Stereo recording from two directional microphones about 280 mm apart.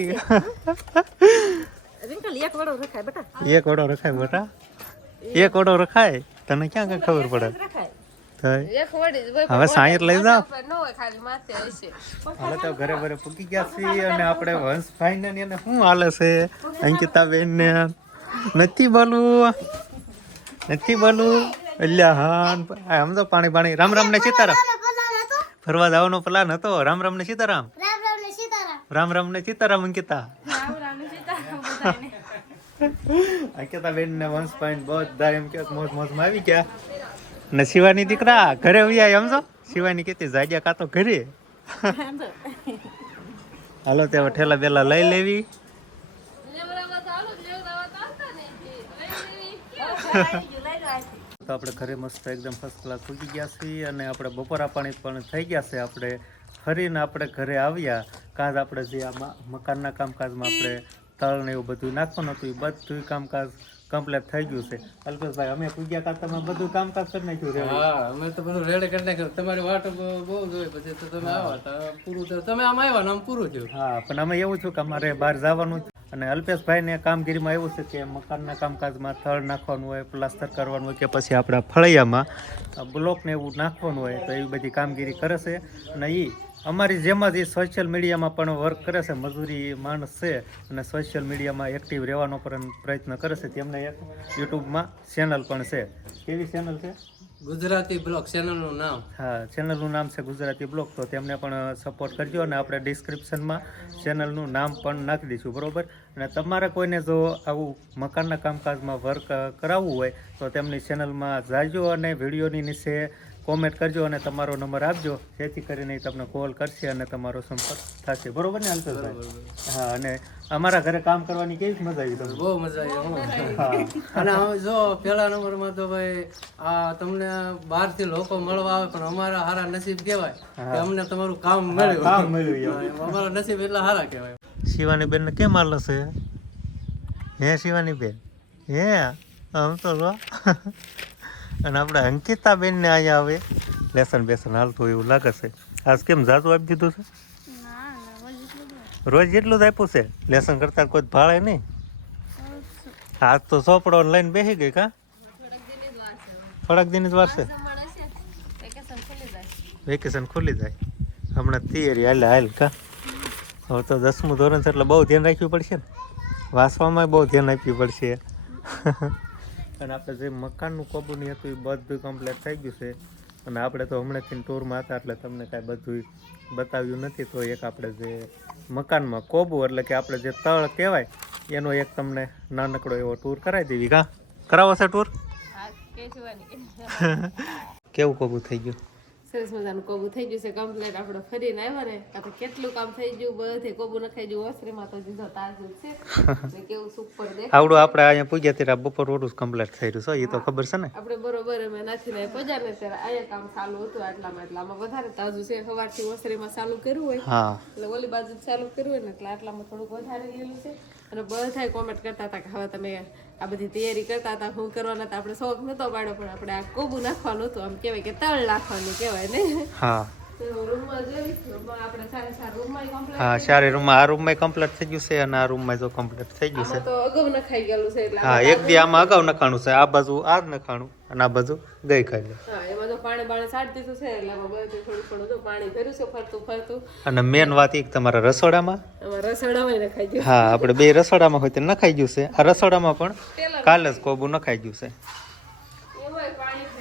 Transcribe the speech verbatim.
એક વડો રખાય બેટા, એક વડો રખાય બેટા, એક વડો રખાય તને ક્યાં કઈ ખબર પડે? હવે સાયર લઈ જાઓ. હાલે તો ઘરે ઘરે પૂકી ગયા છીએ અને આપણે વંશભાઈ ને એને શું હાલે છે? અંકિતાબેન ને નથી બોલવું, નથી બોલવું. અલ્યા હા આમ તો પાણી પાણી. રામ રામ ને સીતારામ. ફરવા જવાનો પ્લાન હતો. રામ રામ ને સીતારામ. રામ રામ ને સીતારામ અંકિતા. અંકિતાબેન ને વંશભાઈ બધા એમ કે મોજ મોજમાં આવી ગયા. ને શિવાની દીકરા ઘરે વ્યા એમ છો? શિવાની કેતી જાગ્યા કાતો ઘરે. હાલો તે ઠેલા બેલા લઈ લેવી. તો આપણે ઘરે મસ્ત એકદમ ફર્સ્ટ ક્લાસ પૂગી ગયા છીએ અને આપણે બપોરા પાણી પણ થઈ ગયા છે. આપણે ફરીને આપણે ઘરે આવ્યા. કાજ આપણે જે આ મકાનના કામકાજમાં આપણે તળ ને એવું બધું નાખવાનું હતું એ બધું કામકાજ કમ્પ્લીટ થઈ ગયું છે. અલ્પેશભાઈ અમે પૂગ્યા કા તમે બધું કામકાજ કરી નાખ્યું રેડી? હા અમે તો બધું રેડી કરી નાખ્યું. તમારી વાટ બહુ જોઈ પછી તો તમે આવ્યા પૂરું થયું. તમે આમ આવ્યા ને આમ પૂરું થયું. હા પણ અમે એવું છું કે અમારે બહાર જવાનું અને અલ્પેશભાઈ ને કામગીરીમાં એવું છે કે મકાનના કામકાજમાં થળ નાખવાનું હોય, પ્લાસ્ટર કરવાનું હોય કે પછી આપણા ફળિયામાં બ્લોક ને એવું નાખવાનું હોય તો એવી બધી કામગીરી કરે છે. અને એ અમારી જેમ જ એ સોશિયલ મીડિયામાં પણ વર્ક કરે છે. મજૂરી માણસ છે અને સોશિયલ મીડિયામાં એક્ટિવ રહેવાનો પણ પ્રયત્ન કરે છે. તેમને એક યુટ્યુબમાં ચેનલ પણ છે. કેવી ચેનલ છે? ગુજરાતી બ્લોગ ચેનલનું નામ. હા ચેનલનું નામ છે ગુજરાતી બ્લોગ. તો તેમને પણ સપોર્ટ કરજો અને આપણે ડિસ્ક્રિપ્શનમાં ચેનલનું નામ પણ નાખી દઈશું બરાબર. અને તમારે કોઈને જો આવું મકાનના કામકાજમાં વર્ક કરાવવું હોય તો તેમની ચેનલમાં જાજો અને વિડીયોની નીચે કોમેન્ટ કરજો અને તમારો નંબર આપજો જેથી કરીને તમને કોલ કરશે અને તમારો સંપર્ક થશે બરોબર ને અલ્પેશભાઈ? હા અને અમારા ઘરે કામ કરવાની કેવી મજા આવી તમને? બહુ મજા આવી. અને જો પહેલા નંબરમાં તો ભાઈ આ તમને બહારથી લોકો મળવા આવે પણ અમારા સારા નસીબ કહેવાય કે અમને તમારું કામ મળ્યું. કામ મળ્યું અમારા નસીબ એટલા સારા કહેવાય. શિવાની બેન ને કેમ હાલ છે? હે શિવાની બેન હે આમ તો અને આપણે અંકિતાબેન ને અહીંયા આવે લેસન બેસન હાલતું એવું લાગે છે. આજ કેમ જાજુ આપી દીધું છે? રોજ એટલું જ આપ્યું છે? લેસન કરતા કોઈ ભાળે નહીં? આજ તો ચોપડો લઈને બેસી ગઈ કા? થોડાક દિન જ વાર છે. વેકેશન ખુલી જાય હમણાં તૈયારી હાલે હાલ કા? હવે તો દસમું ધોરણ છે એટલે બહુ ધ્યાન રાખવું પડશે ને. વાંચવામાં બહુ ધ્યાન આપવું પડશે. અને આપણે જે મકાનનું કબૂની હતું એ બધું કમ્પ્લીટ થઈ ગયું છે. અને આપણે તો હમણાંથી ટૂરમાં હતા એટલે તમને કાંઈ બધું બતાવ્યું નથી. તો એક આપણે જે મકાનમાં કોબુ એટલે કે આપણે જે તળ કહેવાય એનો એક તમને નાનકડો એવો ટૂર કરાવી દેવી કા? કરાવો છે ટૂર? કેવું કોબુ થઈ ગયું? સરસ મજાનું કોબુ થઈ ગયું છે કમ્પ્લીટ. આપણે ફરીને આવ્યા ને આપણે કેટલું કામ થઈ ગયું. બધે કોબુ નખાઈ ગયું. ઓસરીમાં તો જીધો તાજું છે ને કેવું સુપર દેખાય. આવડું આપણે અહીંયા પૂગ્યા ત્યારે બપોર રોડું કમ્પ્લીટ થઈ રહ્યું છે એ તો ખબર છે ને? આપણે બરોબર અમે નાખીને પહોંચ્યા ને ત્યારે અહીંયા કામ ચાલુ હતું આટલામાં એટલામાં વધારે તાજું છે. સવારથી ઓસરીમાં ચાલુ કર્યું હોય હા એટલે ઓલી બાજુ ચાલુ કર્યું હોય ને એટલે આટલામાં થોડુંક વધારે લીલું છે. અને બધા કોમેન્ટ કરતા હતા કે હવે તમે આ બધી તૈયારી કરતા હતા શું કરવાના હતા. આપણે શોખ નતો પાડ્યો પણ આપણે આ કોબુ નાખવાનું હતું. આમ કહેવાય કે તળ નાખવાનું કહેવાય ને. હા રૂમમાં જોઈ રૂમમાં આપણે સારા સારા રૂમમાં કમ્પ્લીટ. હા સારી રૂમમાં આ રૂમમાં કમ્પ્લીટ થઈ ગયું છે અને આ રૂમમાં જો કમ્પ્લીટ થઈ ગયું છે. તો અગાઉ નખાઈ ગયેલું છે એટલે હા એક દી આમાં અગાઉ નખાણું છે. આ બાજુ આ જ નખાણું અને આ બાજુ ગઈ ખાઈ. હા એમાં તો પાણી બાણી સાડી દીધું છે એટલે બધું થોડું થોડું તો પાણી ભર્યું છે ફરતું ફરતું. અને મેન વાત એક તમારા રસોડામાં રસોડામાં નખાઈ ગયું. હા આપણે બે રસોડામાં હોય તો નખાઈ ગયું છે. આ રસોડામાં પણ કાલે જ કોબુ નખાઈ ગયું છે.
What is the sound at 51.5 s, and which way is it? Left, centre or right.
Speech, centre.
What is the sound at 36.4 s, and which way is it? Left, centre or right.
Speech, left.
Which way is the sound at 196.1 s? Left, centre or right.
Centre.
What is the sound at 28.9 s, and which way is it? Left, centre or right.
Speech, centre.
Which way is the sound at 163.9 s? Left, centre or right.
Centre.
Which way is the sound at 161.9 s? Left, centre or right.
Centre.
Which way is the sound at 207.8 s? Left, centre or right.
Centre.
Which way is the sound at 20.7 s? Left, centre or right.
Centre.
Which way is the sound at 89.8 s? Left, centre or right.
Centre.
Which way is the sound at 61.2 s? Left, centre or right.
Centre.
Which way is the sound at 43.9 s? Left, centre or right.
Centre.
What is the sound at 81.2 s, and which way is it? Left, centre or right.
A man's voice, centre.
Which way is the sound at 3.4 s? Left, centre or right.
Centre.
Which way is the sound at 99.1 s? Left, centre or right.
Centre.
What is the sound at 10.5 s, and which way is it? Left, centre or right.
Speech, centre.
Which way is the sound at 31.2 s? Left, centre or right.
Centre.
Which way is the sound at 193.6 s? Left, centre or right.
Centre.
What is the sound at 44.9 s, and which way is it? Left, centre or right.
Speech, centre.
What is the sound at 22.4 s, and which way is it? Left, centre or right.
Speech, centre.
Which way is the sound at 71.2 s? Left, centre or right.
Centre.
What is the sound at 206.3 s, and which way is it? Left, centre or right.
Speech, centre.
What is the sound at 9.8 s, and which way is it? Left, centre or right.
Speech, centre.